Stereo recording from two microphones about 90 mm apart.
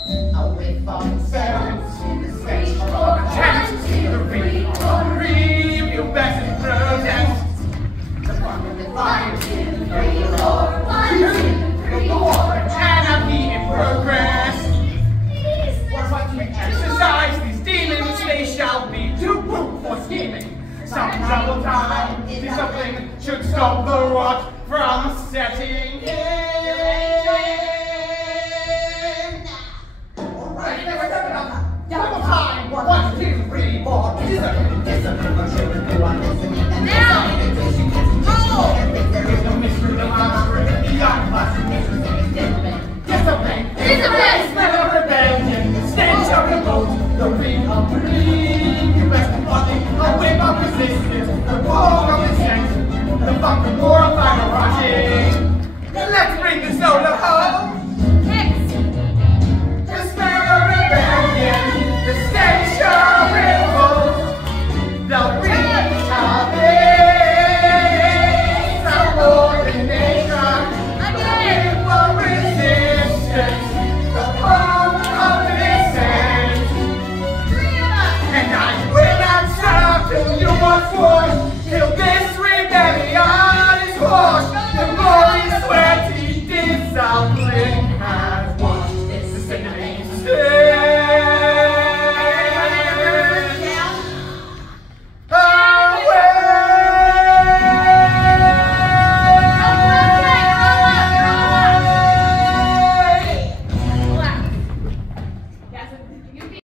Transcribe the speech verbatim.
Away from themselves in the stage for a chance to reap or reap your best in protest. The one with the fire, two, three, or one, two, three, or anarchy in progress. Once we exercise these demons, they shall be too poop for scheming. Some trouble time, something should stop the rot from setting in. Alright, double time, one, two, three, four, discipline, discipline, for children who are listening. And now, oh! There is no mystery, no honor, beyond possible. Discipline, discipline, discipline, smell of rebellion, stench of revolt, the ring of dream. You best body, a wave of resistance, the war of intent, the funk of glorified erotic. Let's bring the soul of home. Next. The smell of rebellion, the stench of revolt, the ring of insubordination, the wave of resistance, the funk of dissent. And I will not stop till you are forced, till this rebellion is washed. The glorious sweaty discipline has washed this sickening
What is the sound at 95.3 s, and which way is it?
Female singing, 10° left (ahead or behind).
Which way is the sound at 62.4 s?
15° left (ahead or behind).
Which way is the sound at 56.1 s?
15° left (ahead or behind).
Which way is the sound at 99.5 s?
10° left (ahead or behind).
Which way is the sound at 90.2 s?
25° left (ahead or behind).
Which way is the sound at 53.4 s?
35° left (ahead or behind).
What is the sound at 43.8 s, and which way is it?
Chatter, centre (ahead or behind).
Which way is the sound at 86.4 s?
20° left (ahead or behind).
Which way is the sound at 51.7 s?
35° left (ahead or behind).